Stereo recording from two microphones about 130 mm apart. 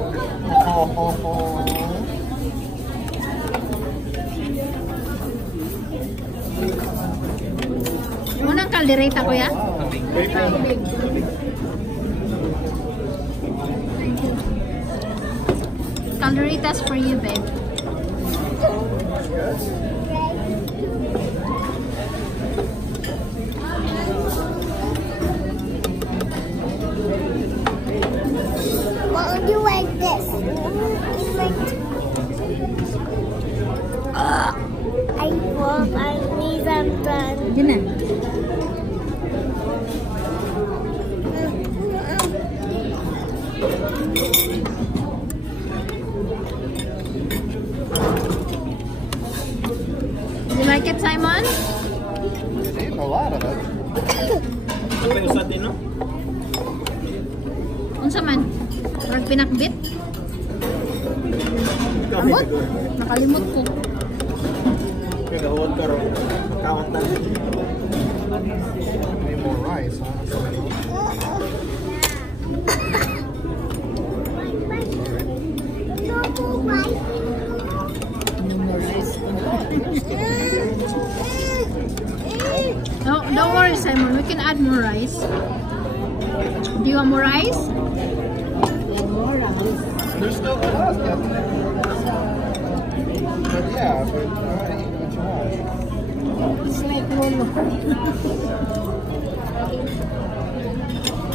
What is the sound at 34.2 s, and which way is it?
Burping, 5° right (ahead or behind).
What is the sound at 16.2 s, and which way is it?
A woman's voice, 5° right (ahead or behind).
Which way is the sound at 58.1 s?
10° left (ahead or behind).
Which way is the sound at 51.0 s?
5° right (ahead or behind).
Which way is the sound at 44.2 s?
55° left (ahead or behind).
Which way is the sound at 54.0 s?
70° right (ahead or behind).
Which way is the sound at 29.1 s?
25° right (ahead or behind).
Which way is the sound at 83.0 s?
5° left (ahead or behind).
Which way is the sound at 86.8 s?
20° right (ahead or behind).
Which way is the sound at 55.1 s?
45° left (ahead or behind).